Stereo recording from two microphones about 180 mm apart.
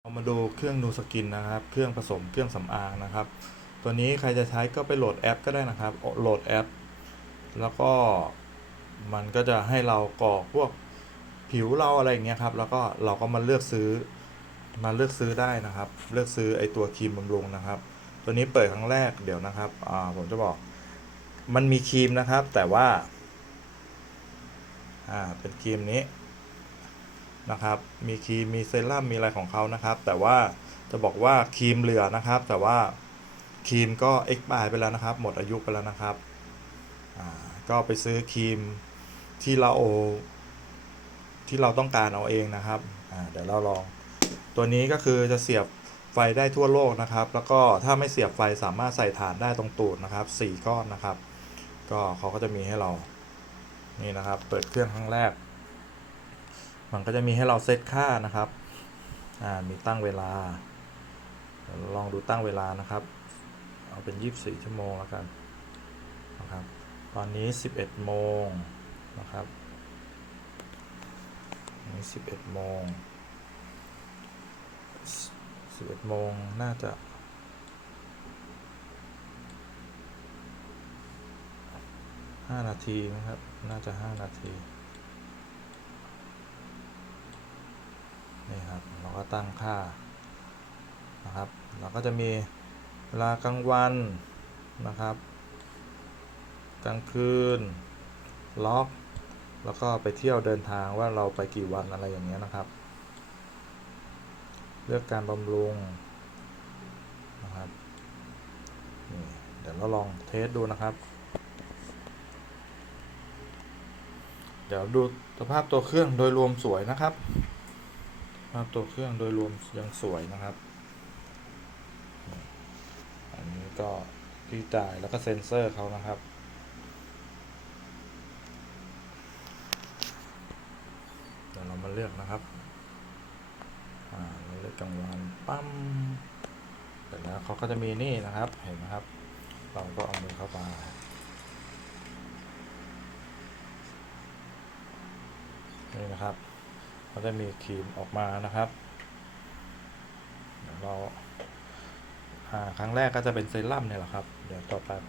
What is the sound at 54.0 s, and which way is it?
Speech, 15° right (ahead or behind).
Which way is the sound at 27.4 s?
15° right (ahead or behind).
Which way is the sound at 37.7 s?
15° right (ahead or behind).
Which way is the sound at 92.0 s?
20° right (ahead or behind).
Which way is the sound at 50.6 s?
15° right (ahead or behind).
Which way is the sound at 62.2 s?
20° right (ahead or behind).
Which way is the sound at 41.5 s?
15° right (ahead or behind).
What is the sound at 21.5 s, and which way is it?
Speech, 15° right (ahead or behind).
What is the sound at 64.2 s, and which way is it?
Speech, 20° right (ahead or behind).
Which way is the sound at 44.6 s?
10° right (ahead or behind).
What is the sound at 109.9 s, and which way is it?
Speech, 20° right (ahead or behind).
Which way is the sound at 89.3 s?
20° right (ahead or behind).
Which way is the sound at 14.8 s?
20° right (ahead or behind).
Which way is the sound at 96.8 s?
20° right (ahead or behind).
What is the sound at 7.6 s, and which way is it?
Speech, 20° right (ahead or behind).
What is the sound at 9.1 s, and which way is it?
Speech, 20° right (ahead or behind).